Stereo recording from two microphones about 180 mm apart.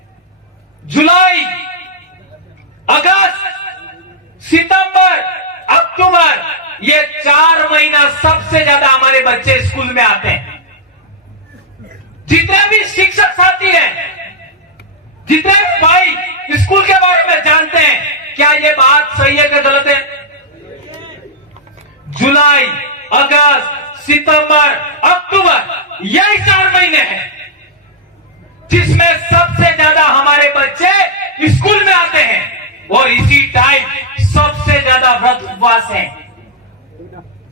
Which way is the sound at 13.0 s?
45° left (ahead or behind).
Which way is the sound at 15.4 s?
45° left (ahead or behind).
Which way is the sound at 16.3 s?
45° left (ahead or behind).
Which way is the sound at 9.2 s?
45° left (ahead or behind).